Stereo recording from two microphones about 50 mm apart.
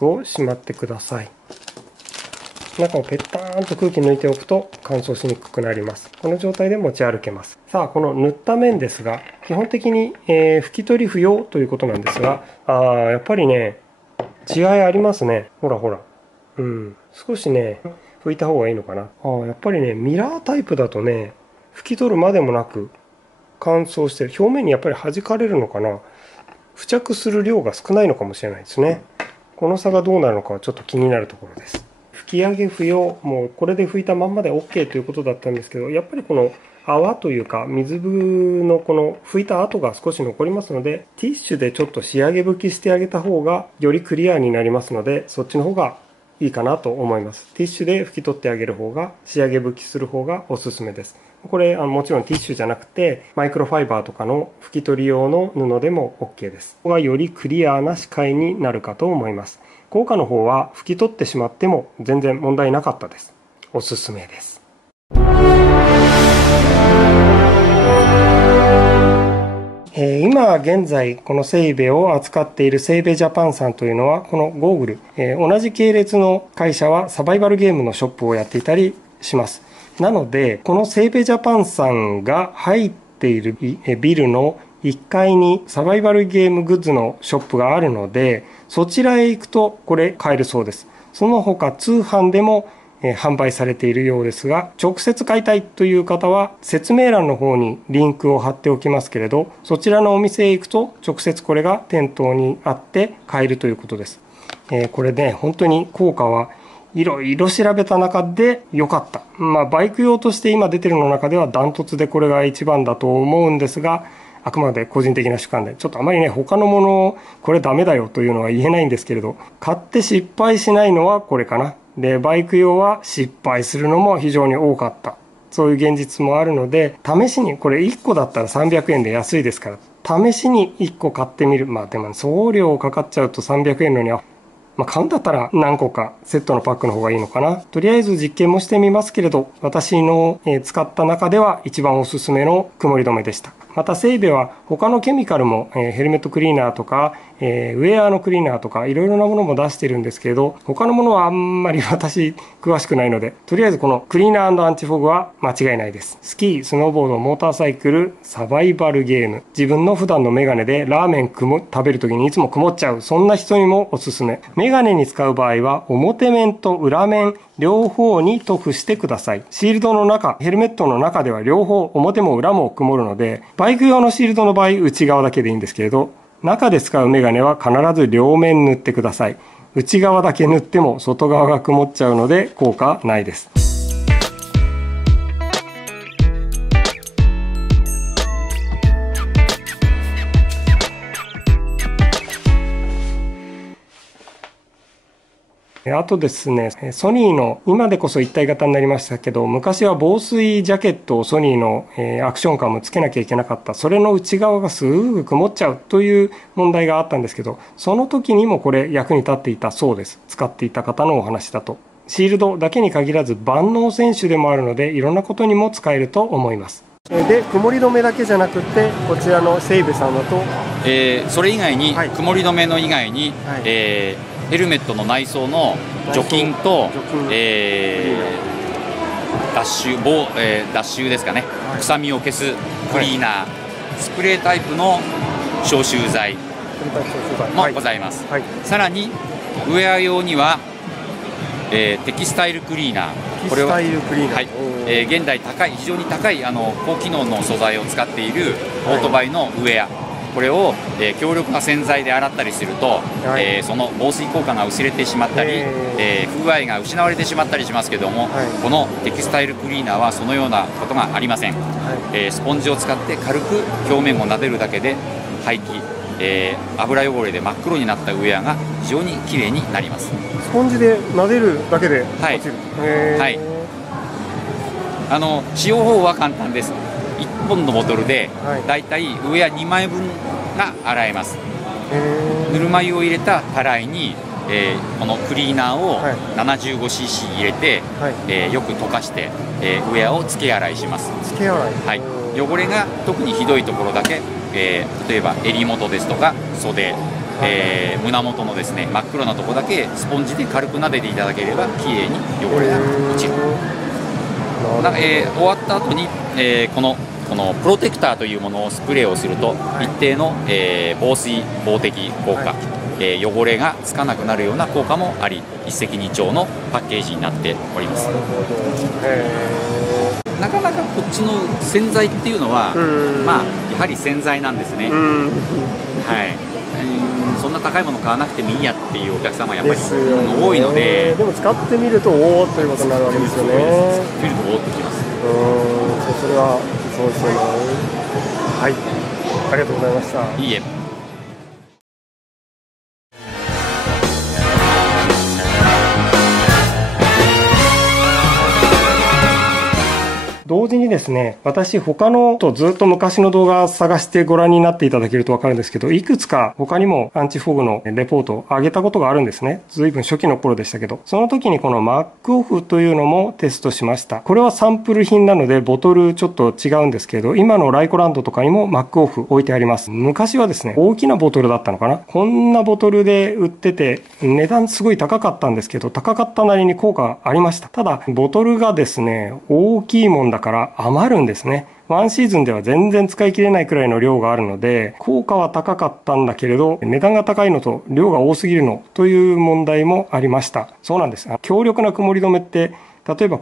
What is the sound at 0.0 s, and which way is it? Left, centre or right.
Speech, right.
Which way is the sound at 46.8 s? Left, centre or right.
Centre.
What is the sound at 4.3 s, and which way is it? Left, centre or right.
Speech, right.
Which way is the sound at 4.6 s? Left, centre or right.
Centre.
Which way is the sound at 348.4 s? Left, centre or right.
Centre.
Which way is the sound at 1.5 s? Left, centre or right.
Centre.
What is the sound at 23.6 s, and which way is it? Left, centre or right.
Speech, centre.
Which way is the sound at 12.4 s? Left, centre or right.
Centre.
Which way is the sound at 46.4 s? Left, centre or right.
Right.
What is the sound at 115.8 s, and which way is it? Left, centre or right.
Speech, centre.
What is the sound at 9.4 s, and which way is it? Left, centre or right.
Speech, right.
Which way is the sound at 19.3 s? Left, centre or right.
Right.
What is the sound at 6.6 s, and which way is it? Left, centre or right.
Speech, right.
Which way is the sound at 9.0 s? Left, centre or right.
Centre.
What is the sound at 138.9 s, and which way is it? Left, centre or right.
Speech, centre.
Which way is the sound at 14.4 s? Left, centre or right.
Centre.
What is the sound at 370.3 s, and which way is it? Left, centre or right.
Speech, centre.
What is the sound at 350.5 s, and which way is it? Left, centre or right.
Speech, right.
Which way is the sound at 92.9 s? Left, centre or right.
Centre.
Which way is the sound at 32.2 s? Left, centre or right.
Right.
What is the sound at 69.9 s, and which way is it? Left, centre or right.
Speech, centre.